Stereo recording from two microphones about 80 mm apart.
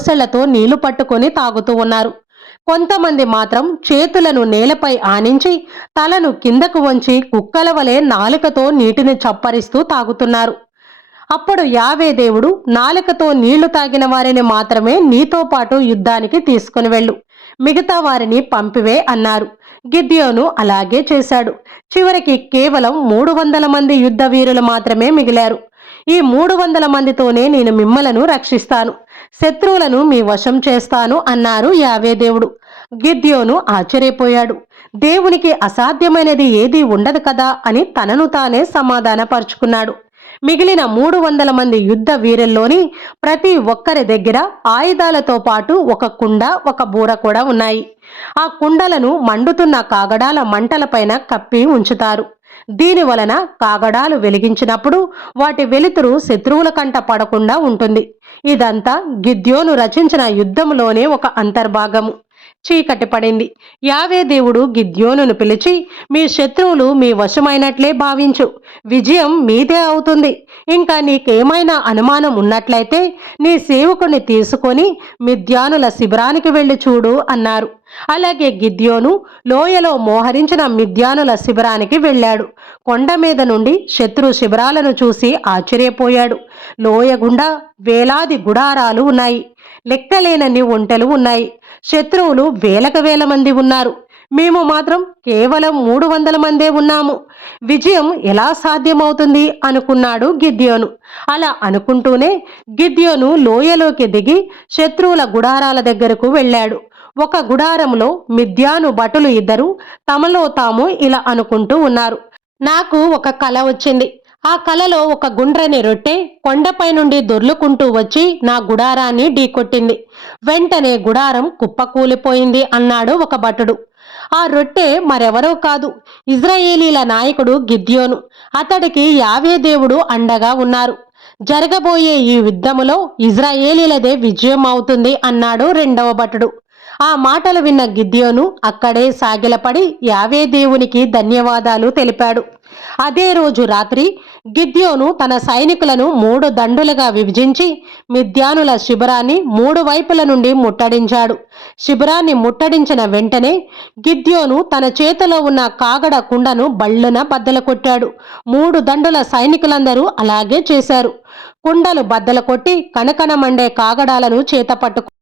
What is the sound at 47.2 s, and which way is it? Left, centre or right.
A woman's voice, right.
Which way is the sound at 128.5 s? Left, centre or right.
Right.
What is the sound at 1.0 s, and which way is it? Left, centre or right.
A woman's voice, right.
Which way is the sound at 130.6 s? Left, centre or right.
Right.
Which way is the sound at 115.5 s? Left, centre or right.
Right.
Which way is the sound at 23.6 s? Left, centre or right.
Right.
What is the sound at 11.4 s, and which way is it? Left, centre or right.
A woman's voice, right.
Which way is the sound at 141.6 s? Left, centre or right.
Right.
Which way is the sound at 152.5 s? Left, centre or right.
Right.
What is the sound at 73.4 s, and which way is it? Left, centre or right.
A woman's voice, right.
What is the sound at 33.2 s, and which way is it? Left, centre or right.
A woman's voice, right.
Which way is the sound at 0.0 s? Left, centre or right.
Right.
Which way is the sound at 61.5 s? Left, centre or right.
Right.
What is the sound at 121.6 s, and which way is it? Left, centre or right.
A woman's voice, right.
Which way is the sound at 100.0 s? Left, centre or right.
Centre.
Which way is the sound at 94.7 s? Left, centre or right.
Right.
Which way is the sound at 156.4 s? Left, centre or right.
Right.